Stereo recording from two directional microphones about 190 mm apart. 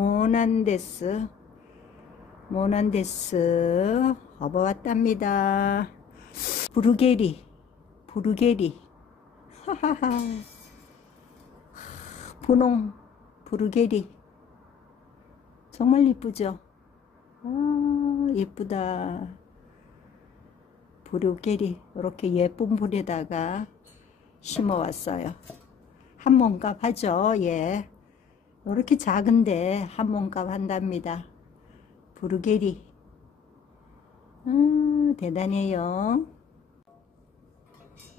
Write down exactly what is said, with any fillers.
모난데스 모난데스 업어왔답니다. 부르게리 부르게리 하하하 분홍 부르게리 정말 이쁘죠? 아 예쁘다. 부르게리 이렇게 예쁜 불에다가 심어 왔어요. 한 몸값 하죠. 예, 이렇게 작은데 한 몸값 한답니다. 부르게리 아, 대단해요.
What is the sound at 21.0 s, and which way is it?
A woman's voice, 35° left (ahead or behind).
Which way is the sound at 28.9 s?
45° left (ahead or behind).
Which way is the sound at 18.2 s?
35° left (ahead or behind).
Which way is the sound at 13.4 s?
35° left (ahead or behind).